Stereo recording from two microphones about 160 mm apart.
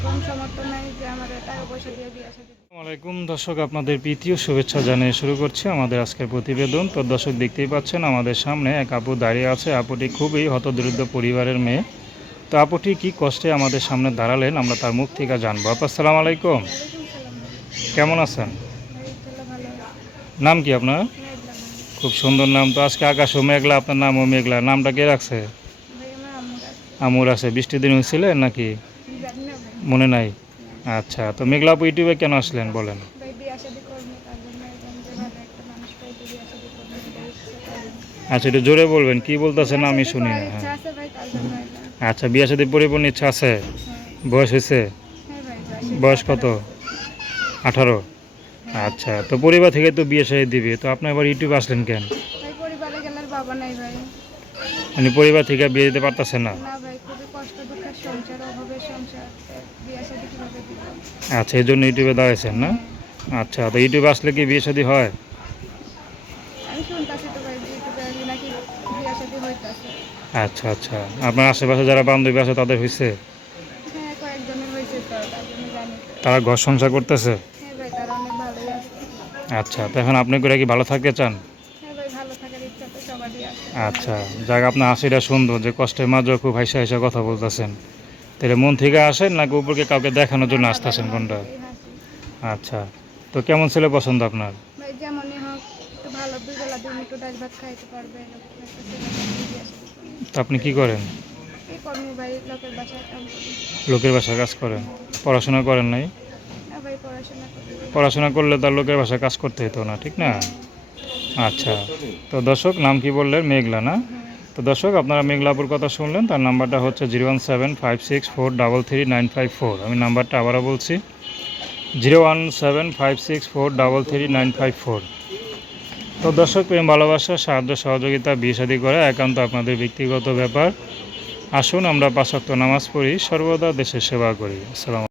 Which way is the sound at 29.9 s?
10° left (ahead or behind).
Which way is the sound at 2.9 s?
Centre (ahead or behind).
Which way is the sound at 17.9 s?
Centre (ahead or behind).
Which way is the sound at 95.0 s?
15° right (ahead or behind).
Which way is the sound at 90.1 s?
Centre (ahead or behind).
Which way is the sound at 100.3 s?
Centre (ahead or behind).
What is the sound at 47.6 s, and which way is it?
Speech, 10° left (ahead or behind).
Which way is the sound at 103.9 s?
5° left (ahead or behind).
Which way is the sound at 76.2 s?
10° left (ahead or behind).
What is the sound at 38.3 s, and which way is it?
Speech, 5° left (ahead or behind).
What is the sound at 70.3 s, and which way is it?
Speech, 10° left (ahead or behind).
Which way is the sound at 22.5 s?
10° left (ahead or behind).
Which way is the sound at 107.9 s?
5° left (ahead or behind).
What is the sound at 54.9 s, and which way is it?
Speech, 10° left (ahead or behind).